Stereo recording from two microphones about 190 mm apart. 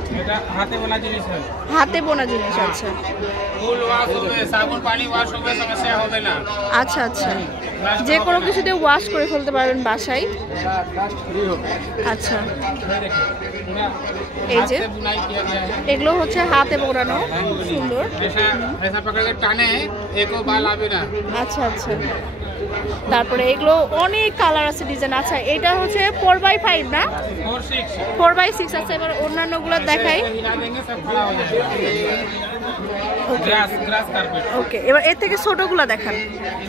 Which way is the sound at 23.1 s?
5° right (ahead or behind).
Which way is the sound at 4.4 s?
10° left (ahead or behind).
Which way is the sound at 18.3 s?
30° left (ahead or behind).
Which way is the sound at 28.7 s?
25° left (ahead or behind).